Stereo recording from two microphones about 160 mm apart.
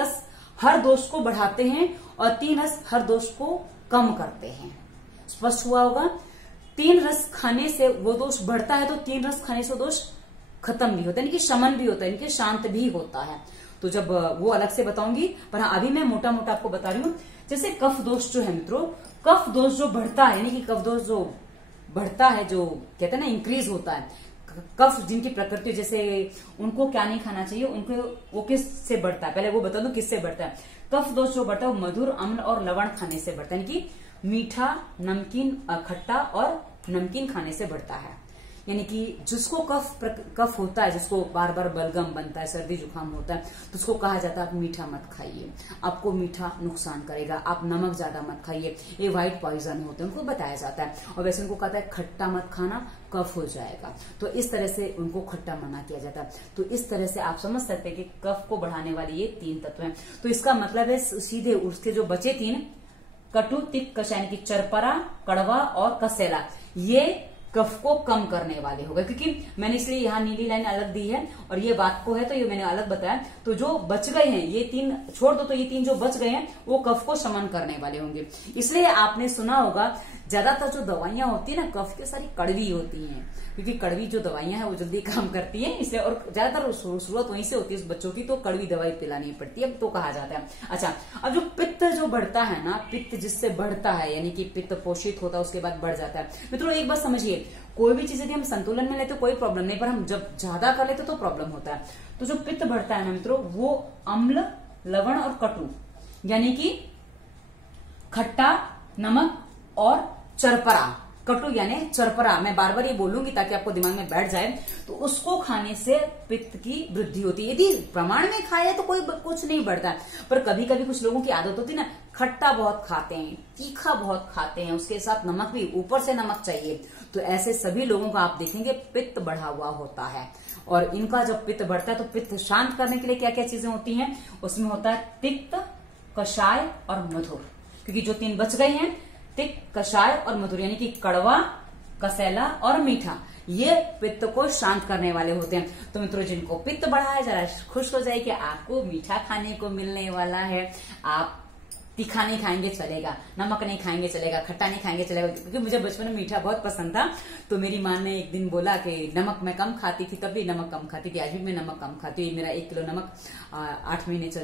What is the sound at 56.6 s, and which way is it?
Speech, 20° left (ahead or behind).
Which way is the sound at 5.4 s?
20° left (ahead or behind).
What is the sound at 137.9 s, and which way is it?
A woman's voice, 10° left (ahead or behind).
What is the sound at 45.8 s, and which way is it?
A woman's voice, 20° left (ahead or behind).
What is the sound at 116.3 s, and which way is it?
A woman's voice, 20° left (ahead or behind).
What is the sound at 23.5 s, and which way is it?
A woman's voice, 25° left (ahead or behind).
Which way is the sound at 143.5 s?
20° left (ahead or behind).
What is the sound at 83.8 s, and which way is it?
Speech, 20° left (ahead or behind).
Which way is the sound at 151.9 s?
20° left (ahead or behind).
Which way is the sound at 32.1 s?
10° left (ahead or behind).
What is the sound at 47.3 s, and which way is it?
Speech, 20° left (ahead or behind).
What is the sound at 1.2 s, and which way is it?
A woman's voice, 20° left (ahead or behind).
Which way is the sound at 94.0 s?
20° left (ahead or behind).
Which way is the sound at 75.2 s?
10° left (ahead or behind).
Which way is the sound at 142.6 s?
10° left (ahead or behind).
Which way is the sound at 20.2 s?
20° left (ahead or behind).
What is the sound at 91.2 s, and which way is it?
Speech, 15° left (ahead or behind).